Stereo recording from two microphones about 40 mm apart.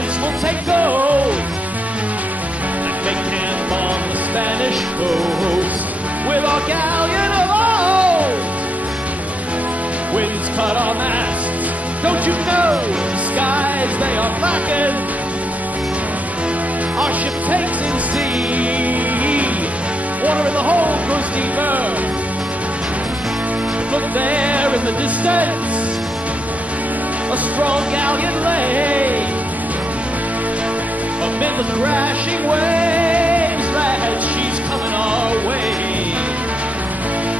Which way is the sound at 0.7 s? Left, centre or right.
Right.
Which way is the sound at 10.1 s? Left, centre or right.
Right.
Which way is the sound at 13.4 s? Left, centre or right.
Right.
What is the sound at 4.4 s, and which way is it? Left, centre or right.
Music, right.